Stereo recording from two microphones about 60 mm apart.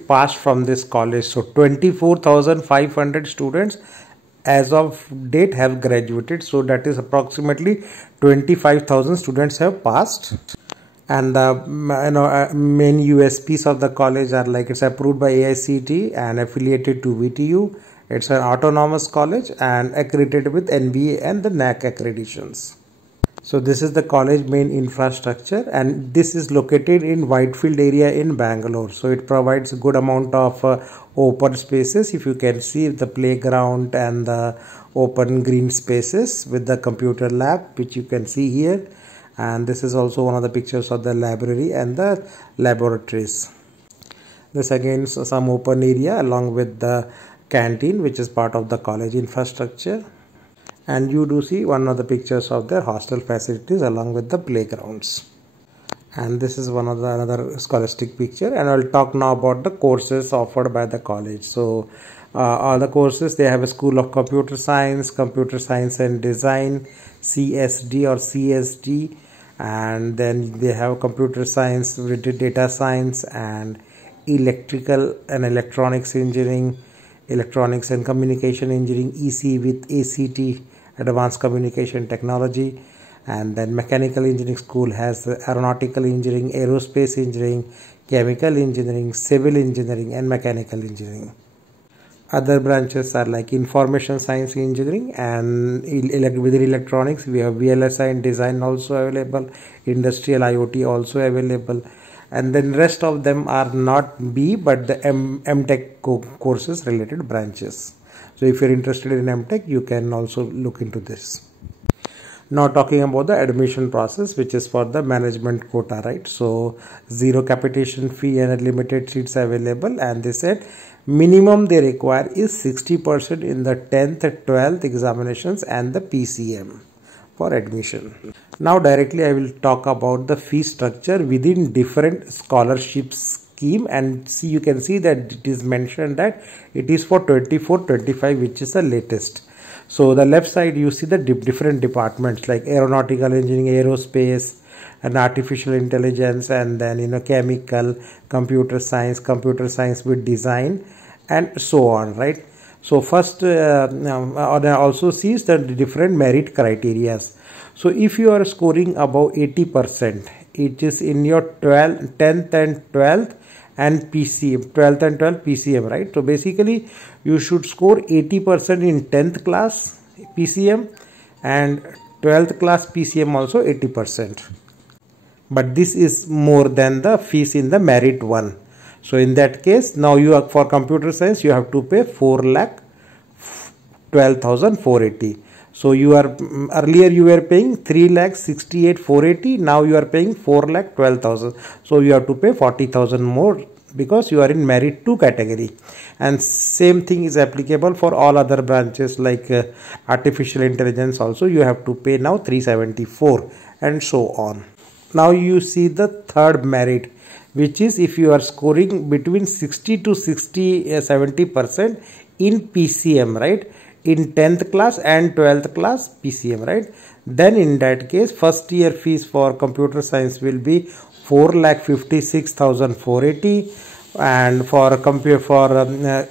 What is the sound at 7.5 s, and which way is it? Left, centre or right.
A man's voice, right.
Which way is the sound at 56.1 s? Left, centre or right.
Right.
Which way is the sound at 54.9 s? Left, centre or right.
Right.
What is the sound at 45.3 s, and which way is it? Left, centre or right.
Speech, right.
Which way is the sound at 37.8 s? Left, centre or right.
Right.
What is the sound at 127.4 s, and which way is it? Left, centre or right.
Speech, right.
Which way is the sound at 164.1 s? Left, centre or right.
Right.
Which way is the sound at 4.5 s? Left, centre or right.
Right.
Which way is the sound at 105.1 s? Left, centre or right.
Right.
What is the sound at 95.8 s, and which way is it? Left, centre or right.
A man's voice, right.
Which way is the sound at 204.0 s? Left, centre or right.
Right.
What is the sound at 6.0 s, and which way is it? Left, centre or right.
Speech, centre.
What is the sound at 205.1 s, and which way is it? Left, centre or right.
Speech, right.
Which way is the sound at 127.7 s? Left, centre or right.
Right.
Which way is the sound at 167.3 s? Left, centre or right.
Centre.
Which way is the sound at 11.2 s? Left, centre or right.
Right.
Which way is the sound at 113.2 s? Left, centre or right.
Right.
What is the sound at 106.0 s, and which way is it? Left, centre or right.
A man's voice, right.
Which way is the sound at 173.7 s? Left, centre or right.
Right.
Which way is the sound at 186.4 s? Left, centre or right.
Centre.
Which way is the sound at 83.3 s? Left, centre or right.
Right.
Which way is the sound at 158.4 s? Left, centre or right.
Right.